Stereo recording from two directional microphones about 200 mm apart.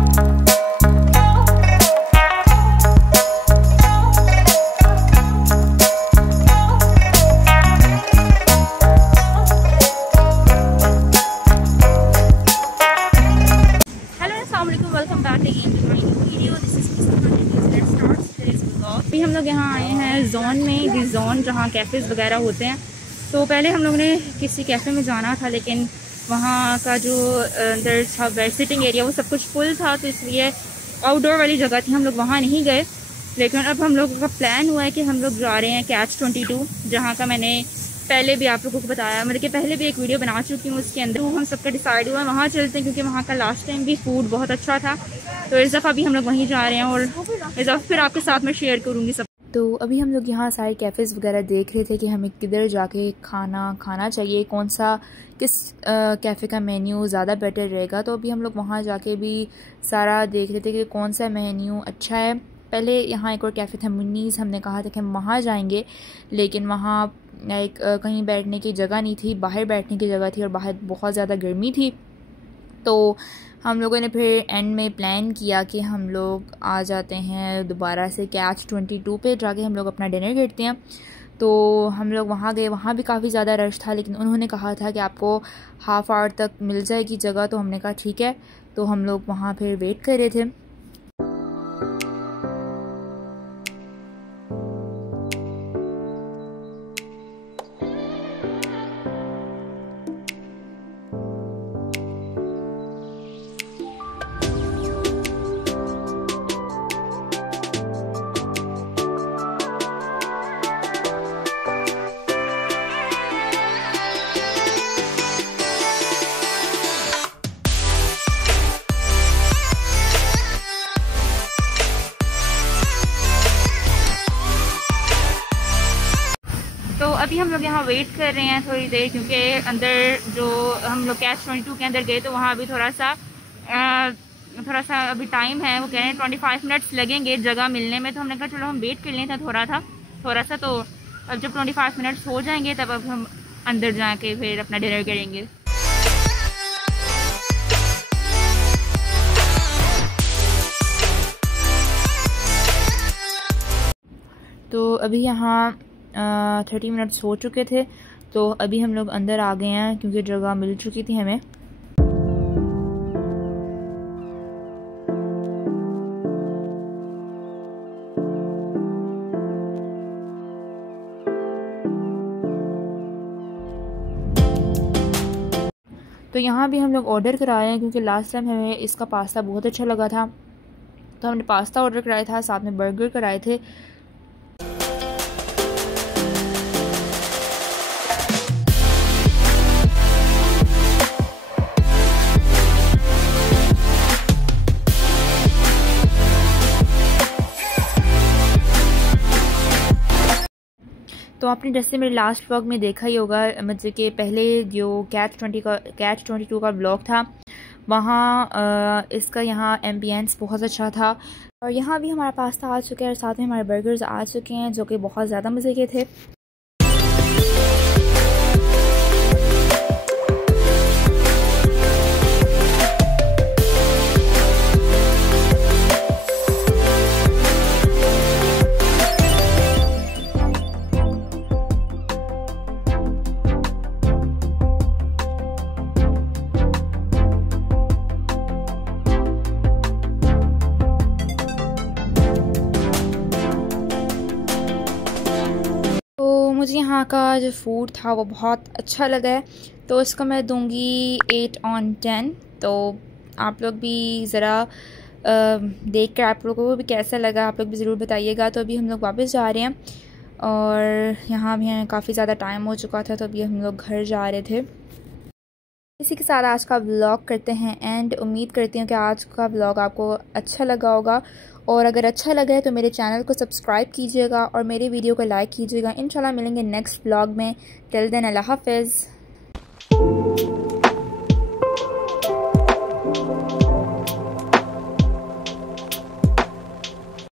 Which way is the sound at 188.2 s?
Centre (ahead or behind).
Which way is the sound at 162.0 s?
Centre (ahead or behind).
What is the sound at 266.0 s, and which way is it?
A woman's voice, 10° left (ahead or behind).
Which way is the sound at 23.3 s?
10° right (ahead or behind).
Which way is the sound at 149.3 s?
Centre (ahead or behind).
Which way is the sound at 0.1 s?
Centre (ahead or behind).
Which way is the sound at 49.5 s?
15° left (ahead or behind).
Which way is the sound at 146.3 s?
Centre (ahead or behind).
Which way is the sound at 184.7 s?
Centre (ahead or behind).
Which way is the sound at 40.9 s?
5° right (ahead or behind).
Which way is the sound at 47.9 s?
5° right (ahead or behind).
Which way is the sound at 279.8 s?
Centre (ahead or behind).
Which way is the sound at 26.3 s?
5° right (ahead or behind).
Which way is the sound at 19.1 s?
5° right (ahead or behind).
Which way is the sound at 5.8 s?
Centre (ahead or behind).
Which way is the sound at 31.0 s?
10° right (ahead or behind).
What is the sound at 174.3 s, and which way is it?
Music, centre (ahead or behind).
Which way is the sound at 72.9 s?
15° left (ahead or behind).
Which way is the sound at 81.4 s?
10° left (ahead or behind).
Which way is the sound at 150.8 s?
Centre (ahead or behind).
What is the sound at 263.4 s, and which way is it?
A woman's voice, 5° left (ahead or behind).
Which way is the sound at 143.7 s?
Centre (ahead or behind).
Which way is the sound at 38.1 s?
5° right (ahead or behind).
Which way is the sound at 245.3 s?
Centre (ahead or behind).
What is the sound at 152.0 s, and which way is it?
Music, centre (ahead or behind).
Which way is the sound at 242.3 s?
Centre (ahead or behind).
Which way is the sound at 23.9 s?
5° right (ahead or behind).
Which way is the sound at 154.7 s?
10° left (ahead or behind).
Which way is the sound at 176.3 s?
15° left (ahead or behind).